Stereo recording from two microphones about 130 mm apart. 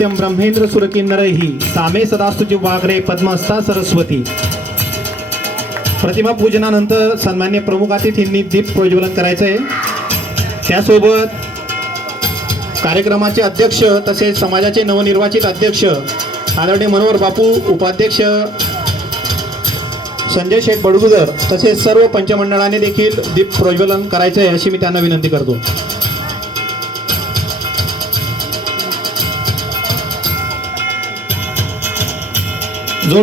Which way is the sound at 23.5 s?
30° right (ahead or behind).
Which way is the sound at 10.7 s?
15° right (ahead or behind).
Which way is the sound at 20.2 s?
30° right (ahead or behind).